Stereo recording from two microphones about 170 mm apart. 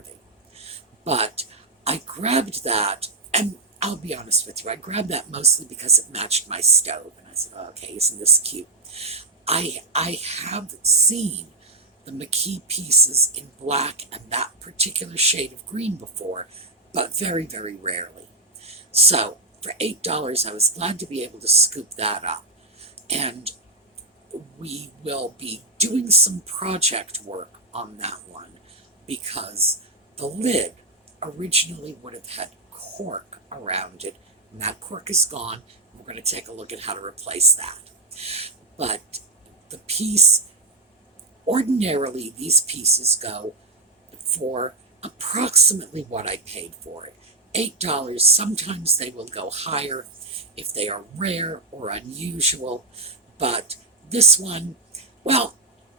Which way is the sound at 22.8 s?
35° right (ahead or behind).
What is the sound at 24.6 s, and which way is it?
Speech, 35° right (ahead or behind).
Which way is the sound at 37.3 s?
35° right (ahead or behind).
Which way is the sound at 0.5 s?
35° right (ahead or behind).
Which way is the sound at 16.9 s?
35° right (ahead or behind).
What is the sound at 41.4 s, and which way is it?
Speech, 35° right (ahead or behind).